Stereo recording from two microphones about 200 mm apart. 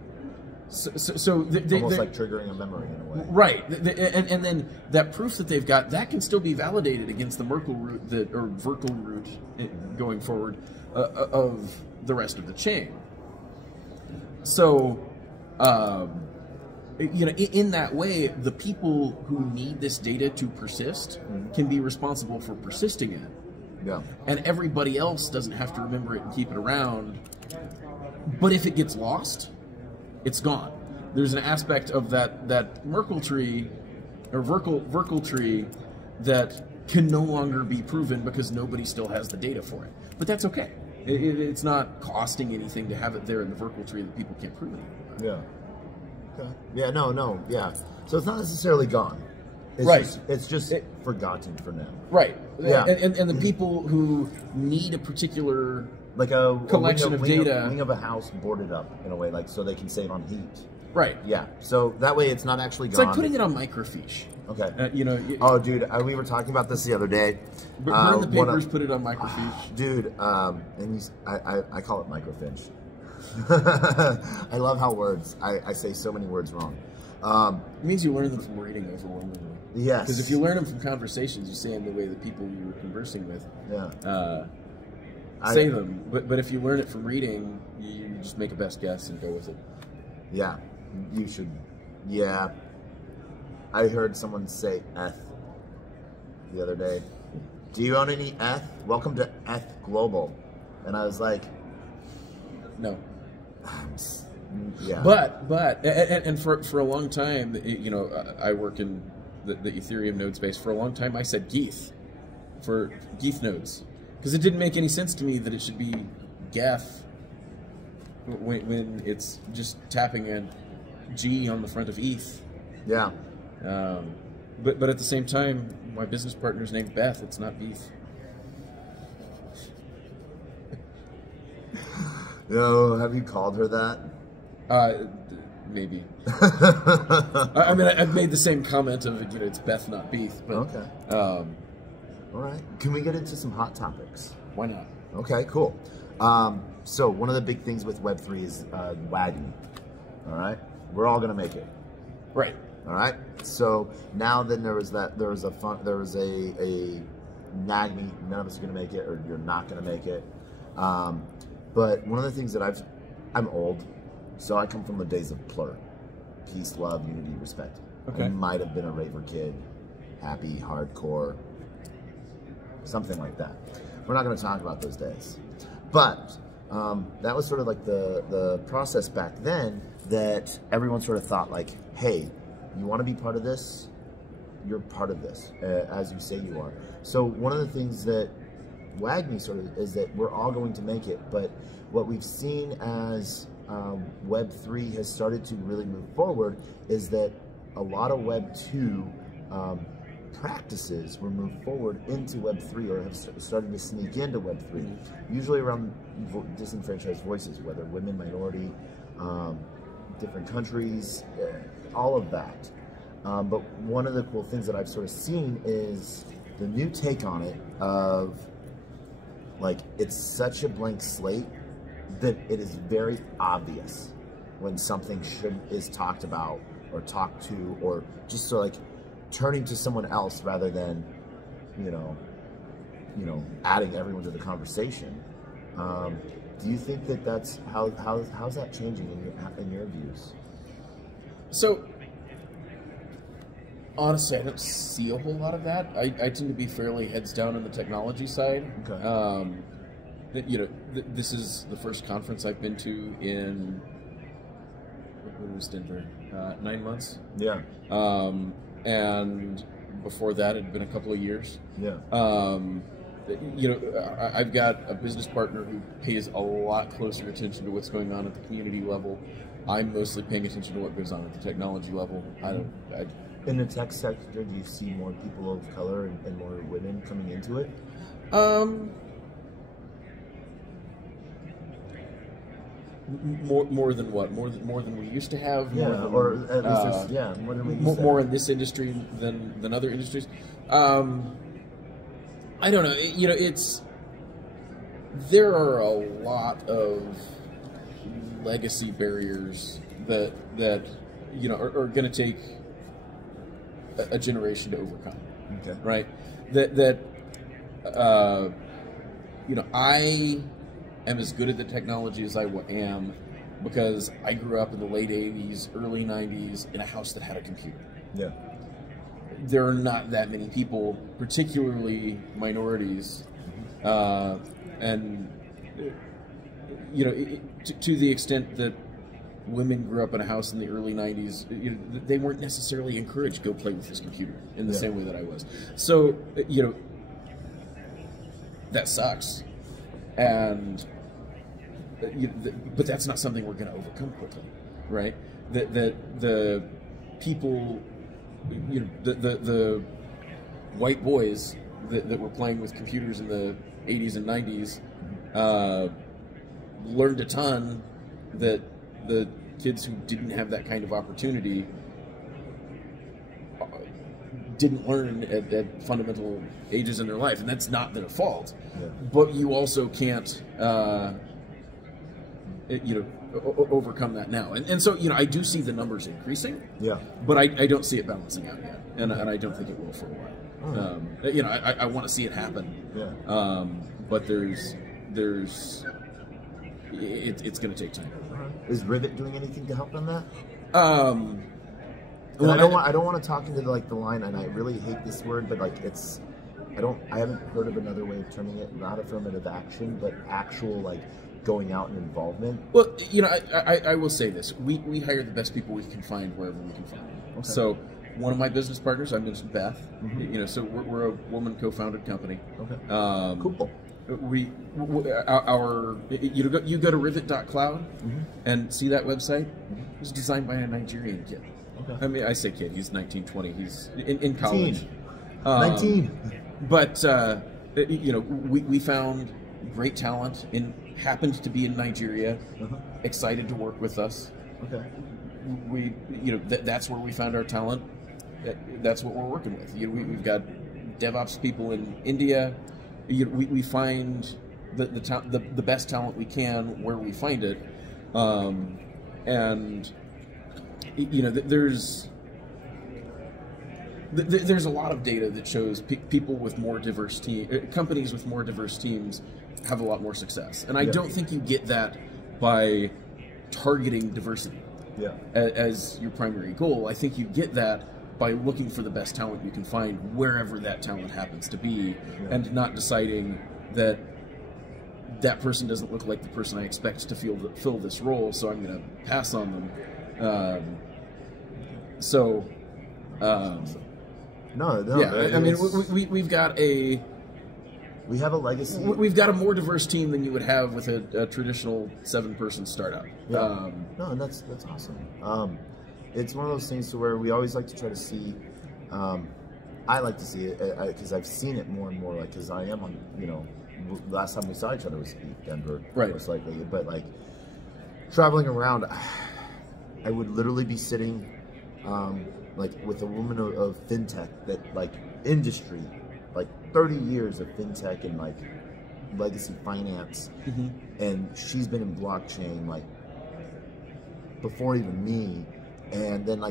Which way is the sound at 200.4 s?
20° left (ahead or behind).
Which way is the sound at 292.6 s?
25° right (ahead or behind).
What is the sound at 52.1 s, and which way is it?
A man's voice, 20° right (ahead or behind).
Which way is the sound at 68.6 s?
20° right (ahead or behind).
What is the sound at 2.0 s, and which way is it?
A man's voice, 15° left (ahead or behind).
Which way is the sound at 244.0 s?
20° right (ahead or behind).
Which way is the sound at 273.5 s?
15° left (ahead or behind).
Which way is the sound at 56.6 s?
20° right (ahead or behind).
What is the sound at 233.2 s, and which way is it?
Speech, 20° left (ahead or behind).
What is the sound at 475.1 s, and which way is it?
A man's voice, 20° right (ahead or behind).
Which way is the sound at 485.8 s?
20° right (ahead or behind).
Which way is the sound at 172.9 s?
15° left (ahead or behind).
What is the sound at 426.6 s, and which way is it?
A man's voice, 20° right (ahead or behind).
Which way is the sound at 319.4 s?
20° right (ahead or behind).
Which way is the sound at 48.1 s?
20° left (ahead or behind).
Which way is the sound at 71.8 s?
20° left (ahead or behind).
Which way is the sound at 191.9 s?
15° left (ahead or behind).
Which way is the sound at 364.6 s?
20° right (ahead or behind).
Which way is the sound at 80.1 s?
20° right (ahead or behind).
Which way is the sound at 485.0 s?
20° right (ahead or behind).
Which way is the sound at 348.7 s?
20° right (ahead or behind).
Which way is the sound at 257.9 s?
20° right (ahead or behind).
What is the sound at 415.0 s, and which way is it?
A man's voice, 20° right (ahead or behind).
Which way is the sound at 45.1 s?
20° left (ahead or behind).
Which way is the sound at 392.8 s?
15° left (ahead or behind).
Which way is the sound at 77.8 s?
20° right (ahead or behind).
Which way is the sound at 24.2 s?
20° right (ahead or behind).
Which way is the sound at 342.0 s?
20° right (ahead or behind).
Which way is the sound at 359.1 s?
20° right (ahead or behind).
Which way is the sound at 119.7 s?
20° right (ahead or behind).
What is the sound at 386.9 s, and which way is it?
A man's voice, 20° right (ahead or behind).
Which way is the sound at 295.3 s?
25° right (ahead or behind).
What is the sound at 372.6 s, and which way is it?
Speech, 20° right (ahead or behind).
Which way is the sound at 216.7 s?
15° left (ahead or behind).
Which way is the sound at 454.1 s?
20° right (ahead or behind).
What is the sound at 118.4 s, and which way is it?
A man's voice, 20° right (ahead or behind).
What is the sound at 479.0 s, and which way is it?
A man's voice, 20° right (ahead or behind).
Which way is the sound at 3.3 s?
20° right (ahead or behind).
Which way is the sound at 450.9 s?
20° right (ahead or behind).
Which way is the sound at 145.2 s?
20° left (ahead or behind).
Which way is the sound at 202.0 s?
15° left (ahead or behind).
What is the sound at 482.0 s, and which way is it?
Speech, 20° right (ahead or behind).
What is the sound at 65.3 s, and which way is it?
A man's voice, 20° left (ahead or behind).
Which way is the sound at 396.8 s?
15° left (ahead or behind).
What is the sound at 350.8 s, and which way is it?
A man's voice, 20° right (ahead or behind).